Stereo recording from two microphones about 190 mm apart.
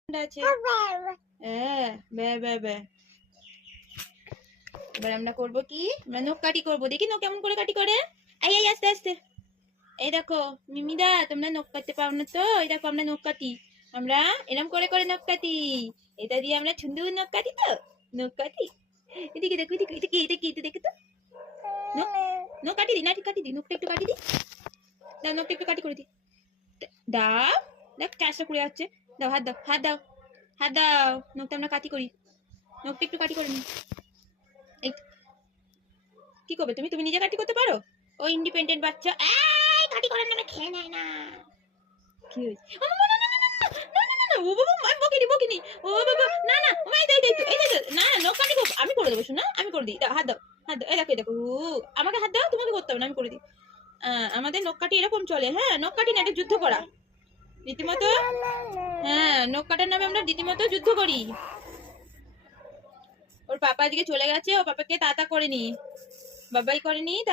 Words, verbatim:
আছে এবার আমরা করবো কি, আমরা নখ কাটি করবো। দেখি নখ কেমন করে কাটি করে। এই এই আস্তে আস্তে। এই দেখো মিমিদা, তোমরা নখ কাটতে পারো না তো? এই দেখো আমরা নখ কাটি, আমরা এরকম করে করে নখ কাটি। এটা দিয়ে আমরা সুন্দর নখ কাটি তো, নখ কাটি। এদিকে দেখো, এদিকে এদিকে এদিকে এদিকে দেখো তো, নখ নখ কাটি দি, না ঠিক কাটি দি, নখটা একটু কাটি দি, দাও নখটা একটু কাটি করে দি, দাও। দেখ চারশো করে যাচ্ছে, দাও হাত দাও, হাত দাও, হাত দাও। নখটা আমরা কাটি করি, নখটা একটু কাটি করে নি। এই কি করবে তুমি? তুমি নিজে কাটি করতে পারো? ও ইন্ডিপেন্ডেন্ট বাচ্চা। এই কাটি করার নামে খেয়ে নেয় না। কি হয়েছে? ও না না না না না না না, ও বাবা আমি বকিনি বকিনি। ও বাবা না না, ও এই এই এই এই না নখ কাটি করব, আমি করে দেবো শোনা, আমি করে দিই। দাও হাত দাও, হাত দাও। এই দেখো এই দেখো, আমাকে হাত দাও, তোমাকে করতে হবে না, আমি করে দিই। আমাদের নখ কাটি এরকম চলে। হ্যাঁ নখ কাটি না, এটা যুদ্ধ করা রীতিমতো। হ্যাঁ নখ কাটার নামে আমরা রীতিমতো যুদ্ধ করি। ওর পাপা এদিকে চলে গেছে, ও পাপাকে তাতা করেনি, বাবাই করেনি।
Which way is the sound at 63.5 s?
25° right (ahead or behind).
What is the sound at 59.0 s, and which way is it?
A woman's voice, 30° right (ahead or behind).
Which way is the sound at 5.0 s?
35° right (ahead or behind).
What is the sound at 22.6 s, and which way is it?
A woman's voice, 35° right (ahead or behind).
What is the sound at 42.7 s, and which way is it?
Emergency vehicle, 30° right (ahead or behind).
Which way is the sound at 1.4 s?
35° right (ahead or behind).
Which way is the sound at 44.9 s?
30° right (ahead or behind).